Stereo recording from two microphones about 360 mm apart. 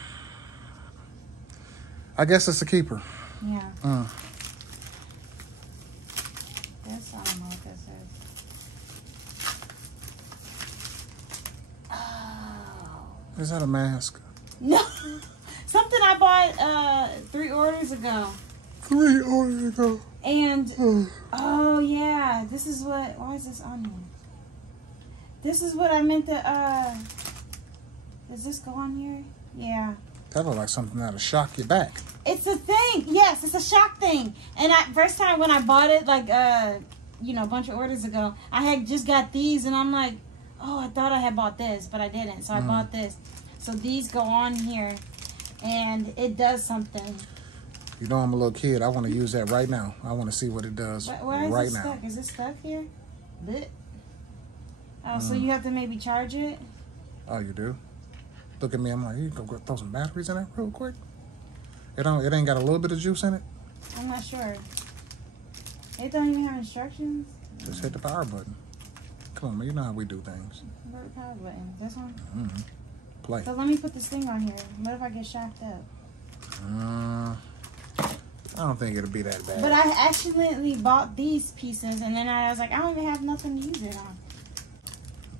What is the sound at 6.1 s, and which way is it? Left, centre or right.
Typewriter, centre.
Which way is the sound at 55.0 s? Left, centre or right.
Centre.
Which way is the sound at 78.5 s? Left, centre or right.
Centre.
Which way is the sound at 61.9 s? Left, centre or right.
Centre.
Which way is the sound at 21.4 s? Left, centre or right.
Centre.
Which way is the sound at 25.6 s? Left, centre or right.
Centre.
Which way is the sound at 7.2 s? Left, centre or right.
Centre.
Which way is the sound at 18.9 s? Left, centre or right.
Centre.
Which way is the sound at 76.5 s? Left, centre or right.
Centre.